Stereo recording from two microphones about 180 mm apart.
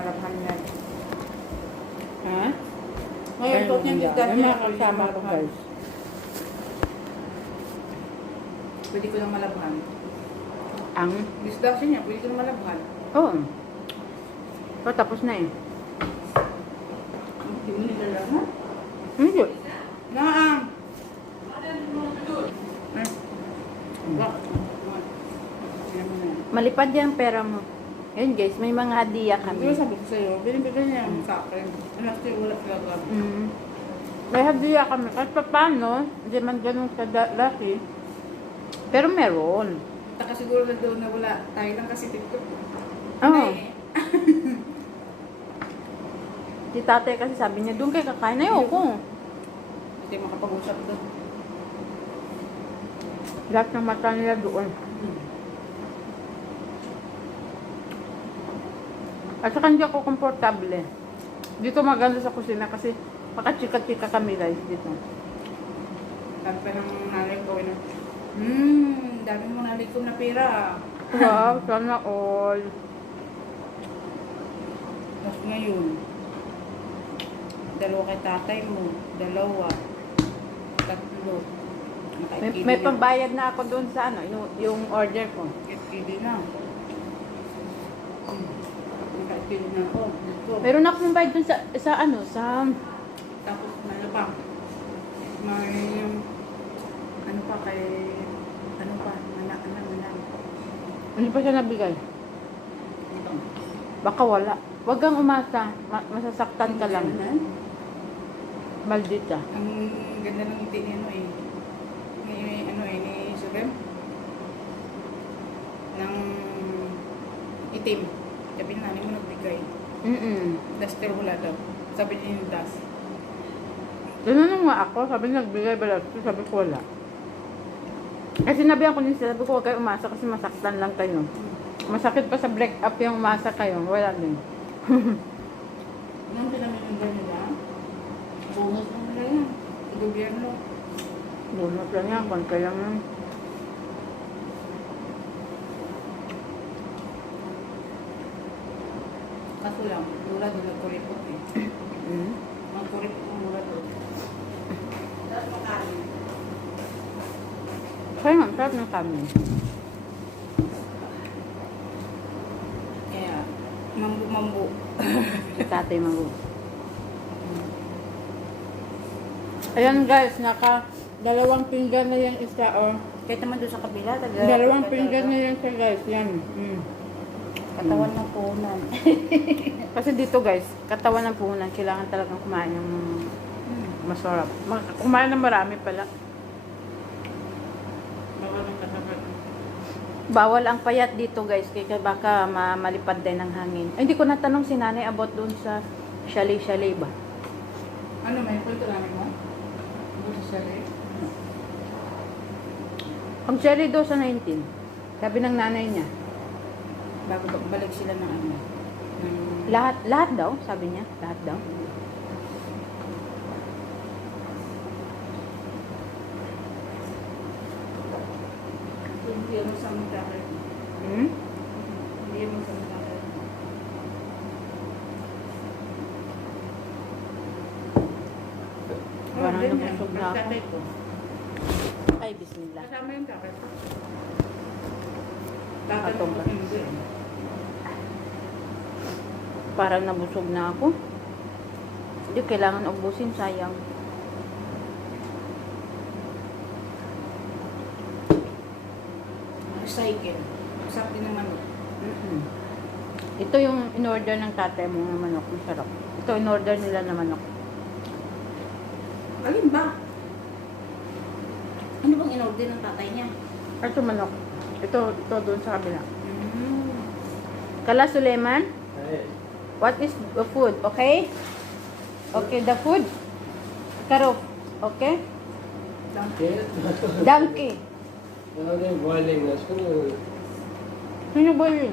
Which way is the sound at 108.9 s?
5° right (ahead or behind).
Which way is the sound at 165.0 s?
60° left (ahead or behind).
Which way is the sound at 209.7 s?
5° left (ahead or behind).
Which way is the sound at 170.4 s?
30° right (ahead or behind).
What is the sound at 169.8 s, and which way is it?
A woman's voice, 5° right (ahead or behind).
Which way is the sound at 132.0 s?
Centre (ahead or behind).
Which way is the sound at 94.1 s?
60° left (ahead or behind).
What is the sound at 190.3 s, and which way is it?
A woman's voice, centre (ahead or behind).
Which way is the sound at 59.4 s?
10° right (ahead or behind).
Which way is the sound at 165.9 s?
5° right (ahead or behind).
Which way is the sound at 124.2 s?
10° right (ahead or behind).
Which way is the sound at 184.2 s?
Centre (ahead or behind).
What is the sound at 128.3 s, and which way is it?
Speech, 10° right (ahead or behind).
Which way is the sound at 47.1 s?
15° right (ahead or behind).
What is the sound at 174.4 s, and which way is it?
A woman's voice, 40° right (ahead or behind).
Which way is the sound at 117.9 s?
60° left (ahead or behind).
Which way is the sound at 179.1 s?
40° left (ahead or behind).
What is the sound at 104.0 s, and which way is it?
A woman's voice, 10° right (ahead or behind).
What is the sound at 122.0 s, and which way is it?
A woman's voice, 55° left (ahead or behind).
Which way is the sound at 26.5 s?
10° right (ahead or behind).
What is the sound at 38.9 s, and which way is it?
Speech, 5° right (ahead or behind).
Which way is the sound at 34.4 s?
15° right (ahead or behind).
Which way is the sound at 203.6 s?
5° right (ahead or behind).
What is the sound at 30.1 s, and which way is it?
A woman's voice, 60° left (ahead or behind).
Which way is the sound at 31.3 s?
60° left (ahead or behind).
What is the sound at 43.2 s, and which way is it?
A woman's voice, 10° right (ahead or behind).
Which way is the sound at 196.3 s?
Centre (ahead or behind).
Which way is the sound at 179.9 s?
5° right (ahead or behind).